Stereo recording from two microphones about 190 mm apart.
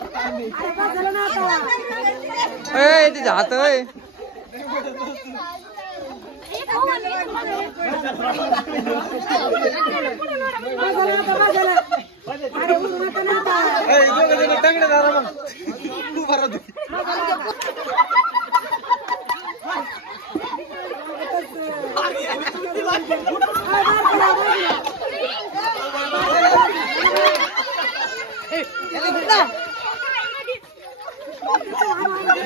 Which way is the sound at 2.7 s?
Centre (ahead or behind).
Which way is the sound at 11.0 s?
20° right (ahead or behind).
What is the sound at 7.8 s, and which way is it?
Speech, 15° left (ahead or behind).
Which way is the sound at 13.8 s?
55° left (ahead or behind).